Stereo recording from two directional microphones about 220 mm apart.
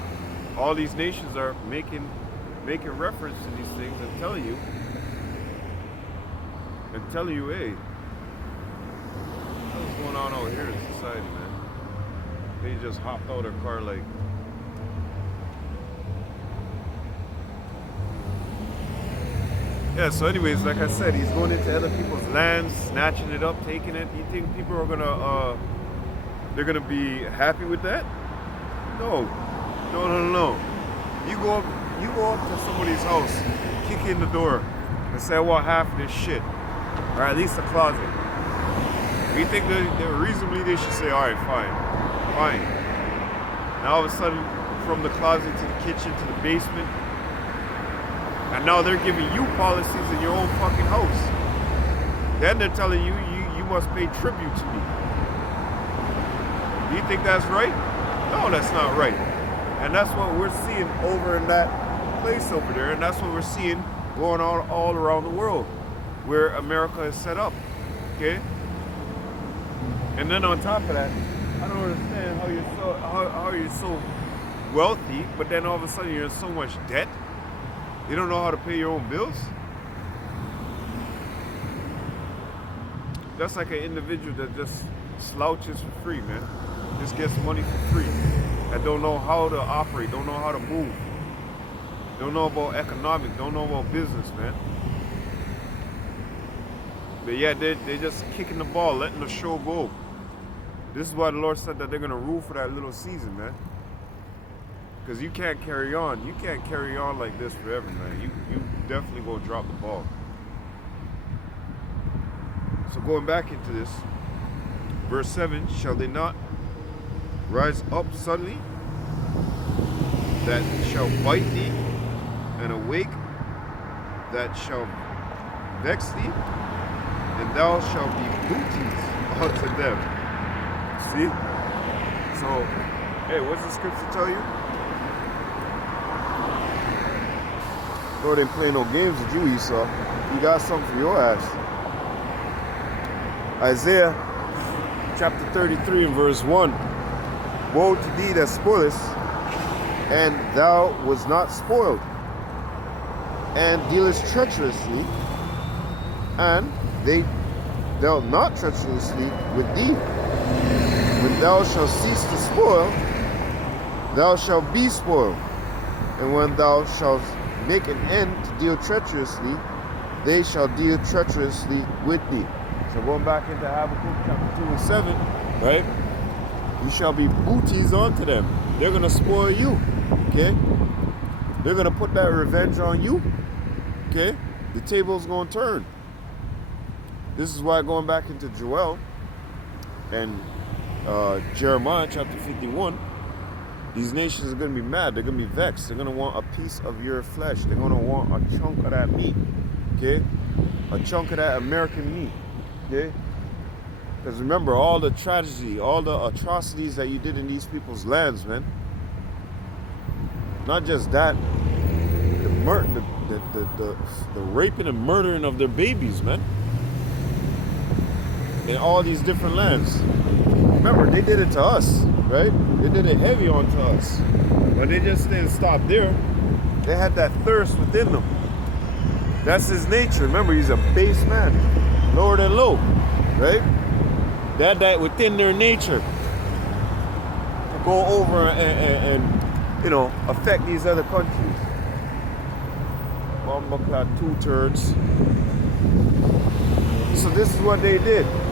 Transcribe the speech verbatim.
all these nations are making making reference to these things and telling you and telling you, hey, what's going on out here in society, man? They just hopped out of their car like, yeah, so anyways, like I said, he's going into other people's lands, snatching it up, taking it. You think people are gonna, uh, they're gonna be happy with that? No, no, no, no, no. You go up, you go up to somebody's house, kick in the door, and say, I want half of this shit, or at least a closet. You think that, that reasonably they should say, all right, fine, fine. Now all of a sudden, from the closet to the kitchen to the basement, and now they're giving you policies in your own fucking house. Then they're telling you, you, you must pay tribute to me. Do you think that's right? No, that's not right. And that's what we're seeing over in that place over there. And that's what we're seeing going on all around the world, where America is set up, okay? And then on top of that, I don't understand how you're so, how, how you're so wealthy, but then all of a sudden you're in so much debt. You don't know how to pay your own bills? That's like an individual that just slouches for free, man. Just gets money for free. That don't know how to operate, don't know how to move. Don't know about economics, don't know about business, man. But yeah, they're, they're just kicking the ball, letting the show go. This is why the Lord said that they're going to rule for that little season, man. Because you can't carry on. You can't carry on like this forever, man. You you definitely gonna drop the ball. So going back into this, verse seven, shall they not rise up suddenly, that shall bite thee, and awake, that shall vex thee, and thou shalt be booties unto them. See? So, hey, what's the scripture tell you? Lord ain't playing no games with you, Esau. You got something for your ass. Isaiah chapter thirty-three and verse one. Woe to thee that spoilest, and thou was not spoiled, and dealest treacherously, and they dealt not treacherously with thee. When thou shalt cease to spoil, thou shalt be spoiled, and when thou shalt make an end to deal treacherously, they shall deal treacherously with thee. So going back into Habakkuk chapter two and seven, right? You shall be booties unto them. They're going to spoil you, okay? They're going to put that revenge on you, okay? The table's going to turn. This is why going back into Joel and uh, Jeremiah chapter fifty-one, these nations are going to be mad. They're going to be vexed. They're going to want a piece of your flesh. They're going to want a chunk of that meat, okay? A chunk of that American meat, okay? Because remember, all the tragedy, all the atrocities that you did in these people's lands, man. Not just that, the mur- the, the, the, the, the raping and murdering of their babies, man. In all these different lands. Remember, they did it to us, right? They did it heavy onto us. But they just didn't stop there. They had that thirst within them. That's his nature. Remember, he's a base man. Lower than low, right? They had that within their nature. To go over and, and, and you know, affect these other countries. Mama got two turds. So this is what they did.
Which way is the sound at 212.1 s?
45° left (ahead or behind).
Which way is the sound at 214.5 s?
25° right (ahead or behind).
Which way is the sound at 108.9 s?
5° left (ahead or behind).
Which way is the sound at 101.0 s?
5° left (ahead or behind).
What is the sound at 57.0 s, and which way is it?
Speech, 5° left (ahead or behind).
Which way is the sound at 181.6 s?
20° right (ahead or behind).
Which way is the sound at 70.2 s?
5° left (ahead or behind).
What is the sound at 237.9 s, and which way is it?
Speech, 15° right (ahead or behind).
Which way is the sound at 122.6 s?
5° left (ahead or behind).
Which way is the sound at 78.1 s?
5° left (ahead or behind).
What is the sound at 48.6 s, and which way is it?
Speech, 5° left (ahead or behind).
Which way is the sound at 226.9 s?
15° right (ahead or behind).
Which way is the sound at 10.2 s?
45° left (ahead or behind).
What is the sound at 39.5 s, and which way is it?
Speech, 5° left (ahead or behind).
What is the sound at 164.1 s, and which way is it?
Speech, 20° right (ahead or behind).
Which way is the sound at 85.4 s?
5° left (ahead or behind).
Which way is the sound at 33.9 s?
Centre (ahead or behind).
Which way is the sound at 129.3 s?
50° left (ahead or behind).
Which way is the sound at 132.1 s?
45° left (ahead or behind).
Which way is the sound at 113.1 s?
5° left (ahead or behind).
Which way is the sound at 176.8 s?
20° right (ahead or behind).